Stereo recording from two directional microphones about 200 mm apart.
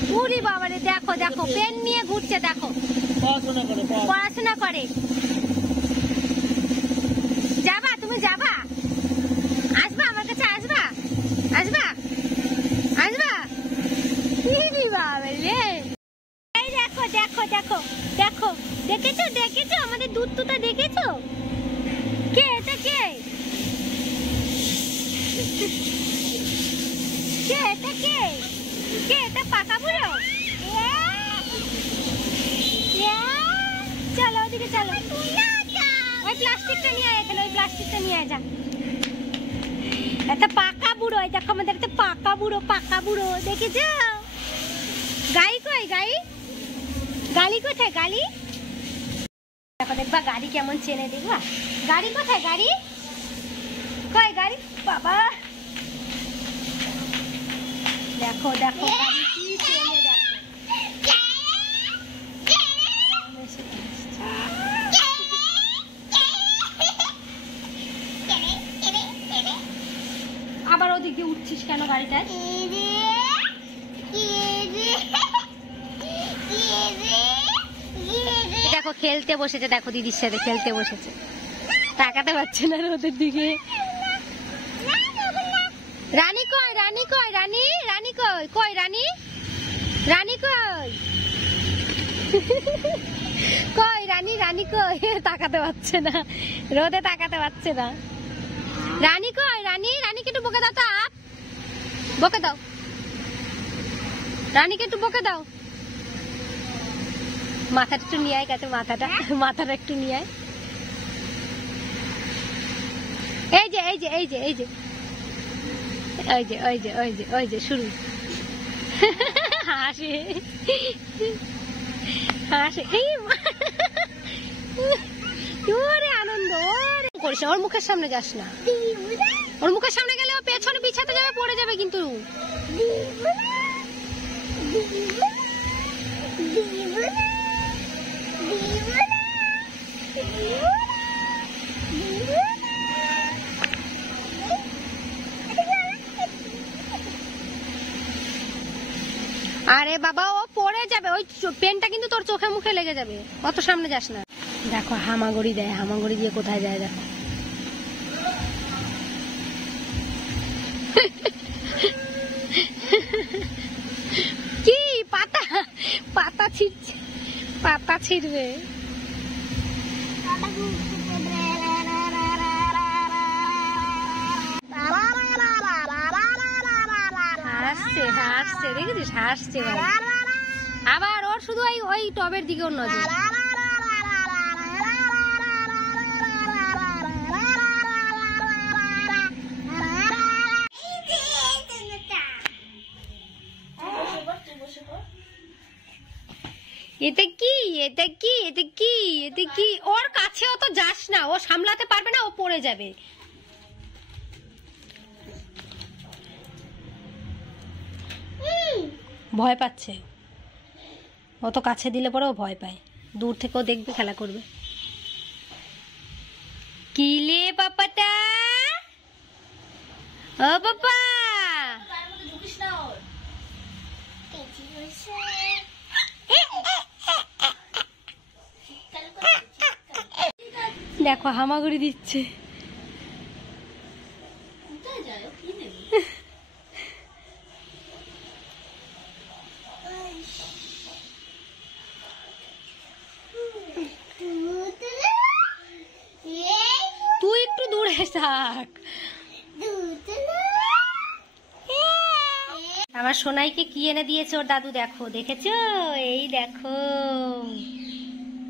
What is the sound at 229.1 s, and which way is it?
Fowl, 30° right (ahead or behind).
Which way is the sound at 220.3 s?
5° right (ahead or behind).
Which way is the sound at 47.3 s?
5° left (ahead or behind).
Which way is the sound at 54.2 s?
10° left (ahead or behind).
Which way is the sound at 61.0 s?
40° right (ahead or behind).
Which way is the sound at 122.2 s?
5° right (ahead or behind).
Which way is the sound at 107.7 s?
5° left (ahead or behind).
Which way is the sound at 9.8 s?
10° right (ahead or behind).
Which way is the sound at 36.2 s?
5° left (ahead or behind).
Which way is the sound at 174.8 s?
15° right (ahead or behind).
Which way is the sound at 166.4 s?
25° right (ahead or behind).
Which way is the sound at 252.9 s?
5° right (ahead or behind).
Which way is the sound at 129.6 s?
10° right (ahead or behind).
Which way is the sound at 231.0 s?
5° right (ahead or behind).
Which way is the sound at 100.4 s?
10° left (ahead or behind).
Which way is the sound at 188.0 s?
5° right (ahead or behind).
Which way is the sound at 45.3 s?
5° left (ahead or behind).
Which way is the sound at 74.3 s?
5° left (ahead or behind).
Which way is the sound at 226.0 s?
10° right (ahead or behind).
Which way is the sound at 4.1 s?
5° right (ahead or behind).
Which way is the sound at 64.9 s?
20° right (ahead or behind).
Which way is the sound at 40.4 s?
5° left (ahead or behind).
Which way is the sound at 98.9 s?
10° right (ahead or behind).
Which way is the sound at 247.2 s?
15° right (ahead or behind).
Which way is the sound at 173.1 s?
15° left (ahead or behind).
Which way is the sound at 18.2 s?
5° left (ahead or behind).